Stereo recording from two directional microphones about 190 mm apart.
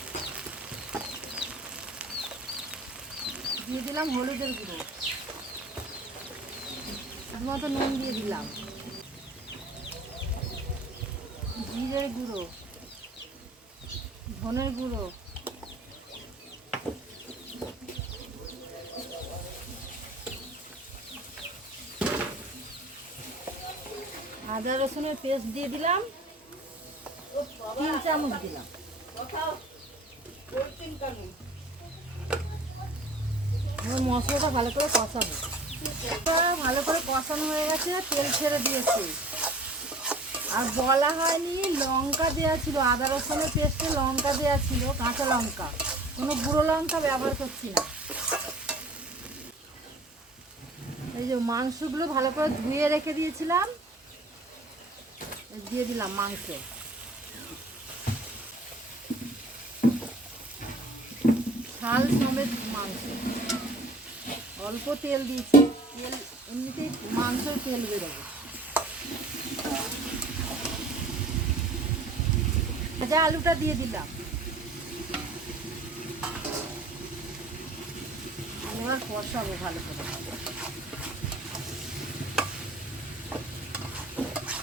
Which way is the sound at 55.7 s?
15° right (ahead or behind).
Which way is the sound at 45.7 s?
5° right (ahead or behind).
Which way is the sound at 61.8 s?
5° right (ahead or behind).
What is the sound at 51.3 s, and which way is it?
Speech, 20° right (ahead or behind).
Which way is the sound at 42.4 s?
20° right (ahead or behind).